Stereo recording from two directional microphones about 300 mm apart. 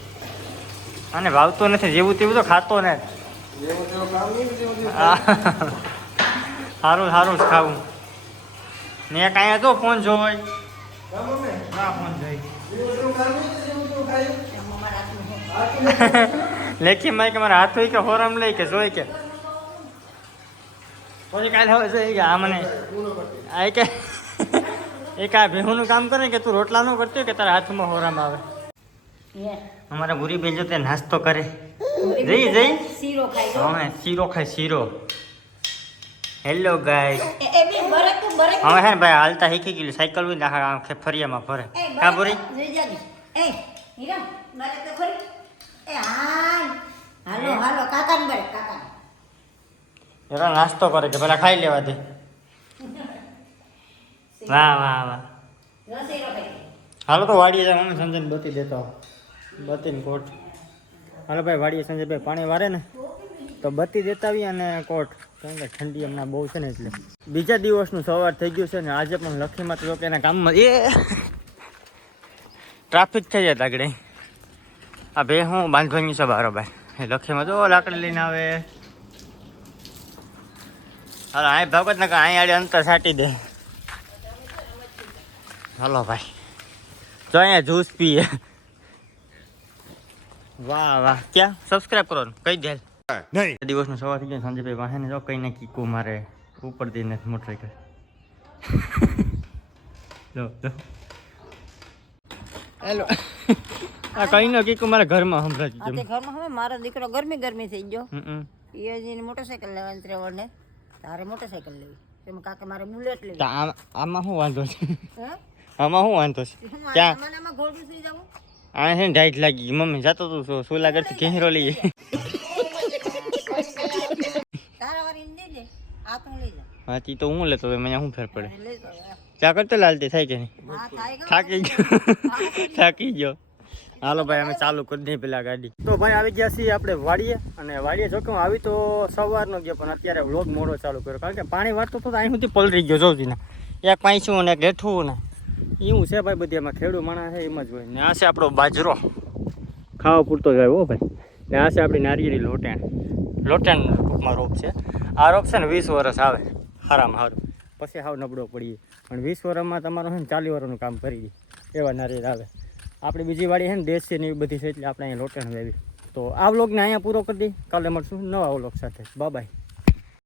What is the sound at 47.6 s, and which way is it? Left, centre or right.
A man's voice, centre.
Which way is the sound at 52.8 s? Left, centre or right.
Centre.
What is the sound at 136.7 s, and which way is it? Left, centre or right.
Speech, centre.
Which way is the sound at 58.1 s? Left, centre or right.
Centre.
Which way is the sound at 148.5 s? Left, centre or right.
Centre.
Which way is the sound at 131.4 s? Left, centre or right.
Centre.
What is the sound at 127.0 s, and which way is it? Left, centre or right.
Speech, centre.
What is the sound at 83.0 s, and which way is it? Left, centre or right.
Speech, left.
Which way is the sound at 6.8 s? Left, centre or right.
Centre.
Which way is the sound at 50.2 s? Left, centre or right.
Centre.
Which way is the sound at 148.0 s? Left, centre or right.
Left.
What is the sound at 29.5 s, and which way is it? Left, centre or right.
A man's voice, centre.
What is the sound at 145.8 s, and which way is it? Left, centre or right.
Speech, centre.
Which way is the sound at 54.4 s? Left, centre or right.
Centre.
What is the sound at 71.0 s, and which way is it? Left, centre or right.
Dog, centre.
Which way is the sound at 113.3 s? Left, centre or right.
Centre.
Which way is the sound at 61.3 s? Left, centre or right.
Centre.